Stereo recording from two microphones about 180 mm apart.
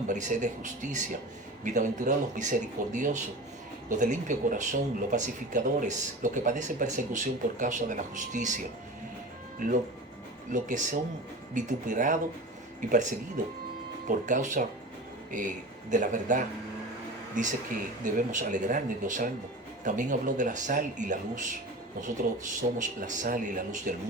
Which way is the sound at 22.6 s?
45° right (ahead or behind).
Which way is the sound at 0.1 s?
40° right (ahead or behind).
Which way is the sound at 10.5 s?
45° right (ahead or behind).